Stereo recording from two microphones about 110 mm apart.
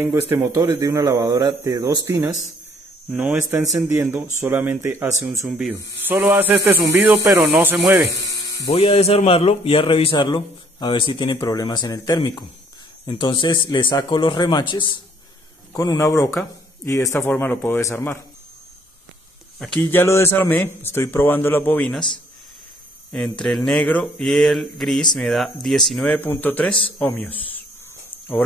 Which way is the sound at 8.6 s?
60° left (ahead or behind).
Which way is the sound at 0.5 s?
40° right (ahead or behind).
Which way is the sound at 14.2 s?
40° left (ahead or behind).